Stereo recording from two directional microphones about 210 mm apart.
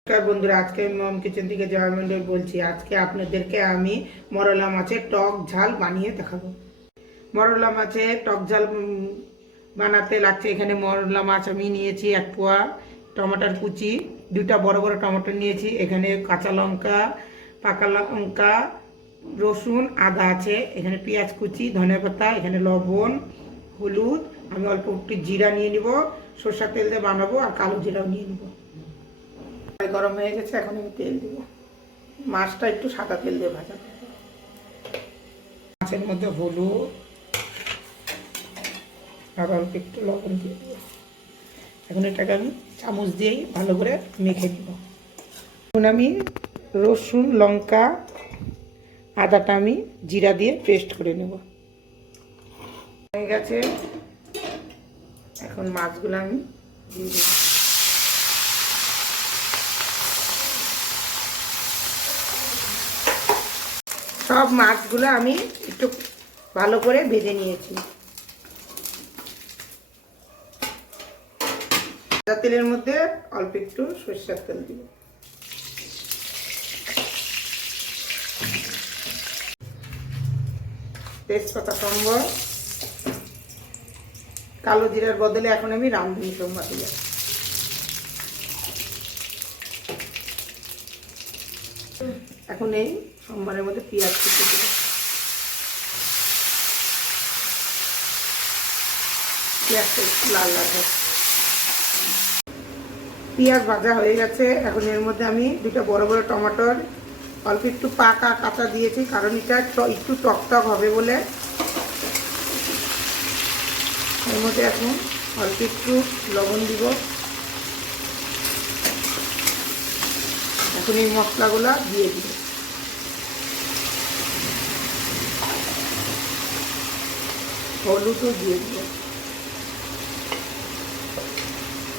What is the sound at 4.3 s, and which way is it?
Speech, 40° right (ahead or behind).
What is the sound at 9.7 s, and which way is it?
Speech, 30° right (ahead or behind).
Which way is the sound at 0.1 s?
35° right (ahead or behind).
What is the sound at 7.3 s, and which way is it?
Speech, 30° right (ahead or behind).